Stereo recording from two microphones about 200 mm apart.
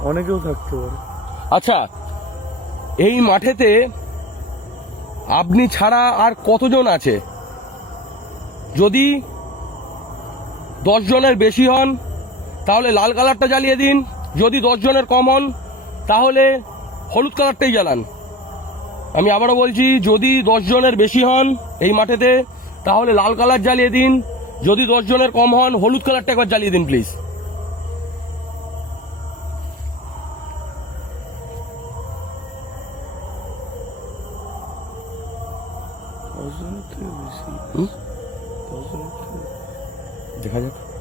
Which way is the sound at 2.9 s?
40° left (ahead or behind).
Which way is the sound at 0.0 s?
10° right (ahead or behind).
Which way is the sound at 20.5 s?
45° left (ahead or behind).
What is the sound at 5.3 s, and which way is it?
A man's voice, 50° left (ahead or behind).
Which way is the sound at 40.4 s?
40° left (ahead or behind).